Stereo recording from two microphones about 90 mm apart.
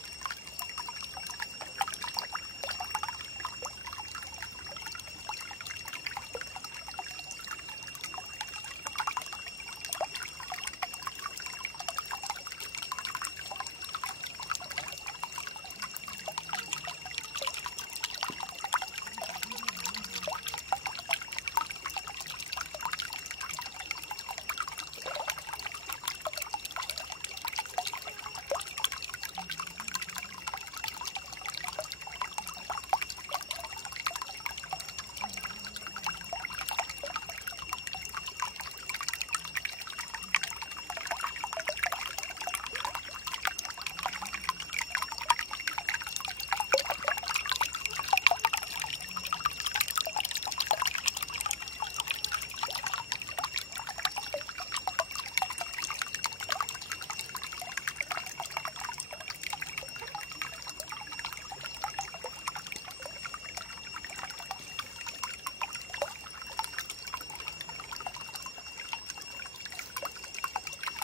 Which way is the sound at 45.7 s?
40° left (ahead or behind).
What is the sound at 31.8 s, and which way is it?
Water, 50° left (ahead or behind).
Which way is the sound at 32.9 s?
50° left (ahead or behind).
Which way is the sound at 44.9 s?
20° left (ahead or behind).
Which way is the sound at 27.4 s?
55° left (ahead or behind).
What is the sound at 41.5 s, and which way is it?
Water, 10° left (ahead or behind).